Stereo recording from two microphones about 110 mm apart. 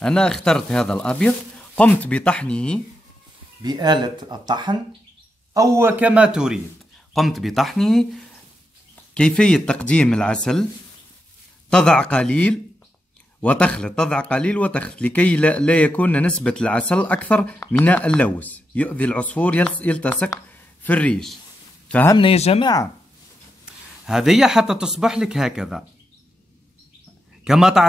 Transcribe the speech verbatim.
أنا اخترت هذا الأبيض، قمت بطحنه بآلة الطحن أو كما تريد. قمت بطحنه. كيفية تقديم العسل: تضع قليل وتخلط، تضع قليل وتخلط لكي لا يكون نسبة العسل أكثر من اللوز، يؤذي العصفور، يلتصق في الريش. فهمنا يا جماعة؟ هذه حتى تصبح لك هكذا كما تعرف.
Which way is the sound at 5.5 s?
30° right (ahead or behind).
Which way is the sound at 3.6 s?
40° right (ahead or behind).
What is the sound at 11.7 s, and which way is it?
Speech, 10° left (ahead or behind).